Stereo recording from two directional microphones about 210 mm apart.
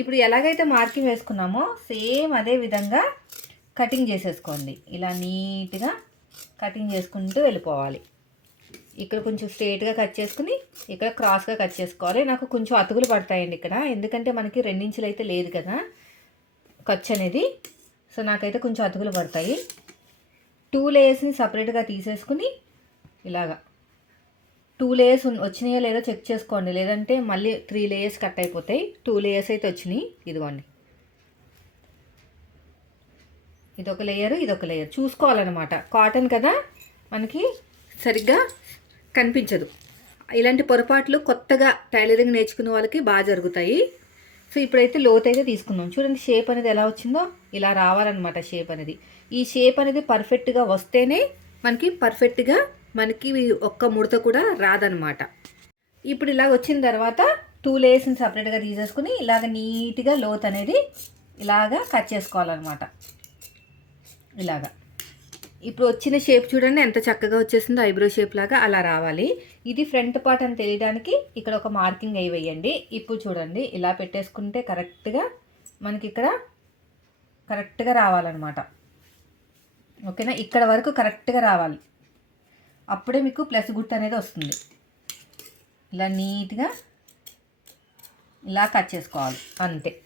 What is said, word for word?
ఇప్పుడు ఎలాగైతే marking వేసుకున్నామో same అదే విధంగా కటింగ్ చేసేసుకోండి. ఇలా నీట్గా కటింగ్ చేసుకుంటూ వెళ్ళిపోవాలి. ఇక్కడ కొంచెం స్ట్రైట్గా కట్ చేసుకుని ఇక్కడ క్రాస్గా కట్ చేసుకోవాలి. నాకు కొంచెం అతుకులు పడతాయండి ఇక్కడ, ఎందుకంటే మనకి రెండించులు అయితే లేదు కదా ఖర్చు అనేది, సో నాకైతే కొంచెం అతుకులు పడతాయి. టూ లేయర్స్ని సపరేట్గా తీసేసుకుని ఇలాగా టూ లేయర్స్ వచ్చినాయో లేదో చెక్ చేసుకోండి, లేదంటే మళ్ళీ త్రీ లేయర్స్ కట్ అయిపోతాయి. టూ లేయర్స్ అయితే వచ్చినాయి. ఇదిగోండి, ఇదొక లేయర్, ఇదొక లేయర్ చూసుకోవాలన్నమాట. కాటన్ కదా మనకి సరిగ్గా కనిపించదు. ఇలాంటి పొరపాట్లు కొత్తగా టైలరింగ్ నేర్చుకునే వాళ్ళకి బాగా జరుగుతాయి. సో ఇప్పుడైతే లోత్ అయితే తీసుకుందాం. చూడండి షేప్ అనేది ఎలా వచ్చిందో, ఇలా రావాలన్నమాట షేప్ అనేది. ఈ షేప్ అనేది పర్ఫెక్ట్గా వస్తేనే మనకి పర్ఫెక్ట్గా మనకి ఒక్క ముడత కూడా రాదనమాట. ఇప్పుడు ఇలా వచ్చిన తర్వాత టూ లేయర్స్ని సపరేట్గా తీసేసుకుని ఇలాగ నీట్గా లోత్ అనేది ఇలాగా కట్ చేసుకోవాలన్నమాట. ఇలాగా ఇప్పుడు వచ్చిన షేప్ చూడండి ఎంత చక్కగా వచ్చేసిందో, ఐబ్రో షేప్ లాగా అలా రావాలి. ఇది ఫ్రంట్ పార్ట్ అని తెలియడానికి ఇక్కడ ఒక మార్కింగ్ అయి వేయండి. ఇప్పుడు చూడండి ఇలా పెట్టేసుకుంటే కరెక్ట్గా మనకి ఇక్కడ కరెక్ట్గా రావాలన్నమాట. ఓకేనా, ఇక్కడ వరకు కరెక్ట్గా రావాలి, అప్పుడే మీకు ప్లస్ గుర్తు అనేది వస్తుంది. ఇలా నీట్గా ఇలా కట్ చేసుకోవాలి అంతే.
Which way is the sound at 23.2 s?
30° left (ahead or behind).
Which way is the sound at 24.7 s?
25° left (ahead or behind).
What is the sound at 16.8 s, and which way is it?
Speech, 30° left (ahead or behind).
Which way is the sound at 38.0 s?
55° left (ahead or behind).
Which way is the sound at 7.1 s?
30° left (ahead or behind).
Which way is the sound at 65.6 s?
30° left (ahead or behind).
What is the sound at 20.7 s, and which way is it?
Speech, 35° left (ahead or behind).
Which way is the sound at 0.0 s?
50° left (ahead or behind).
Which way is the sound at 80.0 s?
20° left (ahead or behind).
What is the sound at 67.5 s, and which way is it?
A woman's voice, 55° left (ahead or behind).